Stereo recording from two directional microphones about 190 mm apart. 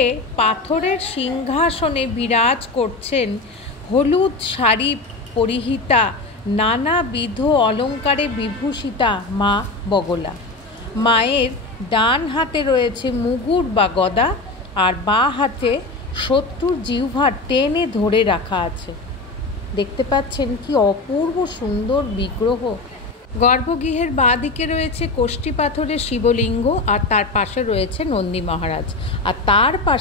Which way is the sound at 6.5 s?
30° left (ahead or behind).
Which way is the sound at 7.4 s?
25° left (ahead or behind).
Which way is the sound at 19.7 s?
25° left (ahead or behind).